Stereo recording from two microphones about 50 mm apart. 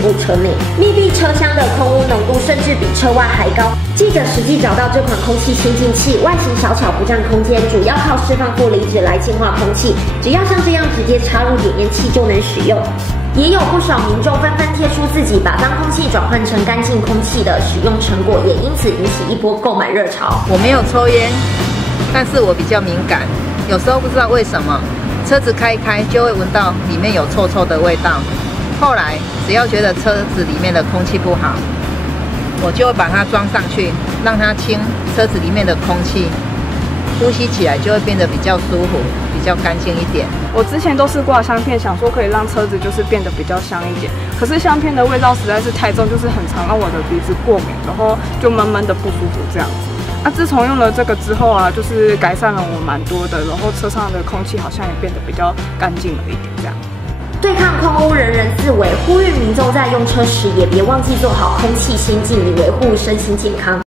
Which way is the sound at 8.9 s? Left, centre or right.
Right.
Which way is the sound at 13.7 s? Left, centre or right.
Right.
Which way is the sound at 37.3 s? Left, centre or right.
Centre.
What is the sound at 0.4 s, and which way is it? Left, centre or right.
A woman's voice, right.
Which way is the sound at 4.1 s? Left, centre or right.
Right.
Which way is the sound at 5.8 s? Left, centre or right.
Right.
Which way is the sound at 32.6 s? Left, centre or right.
Centre.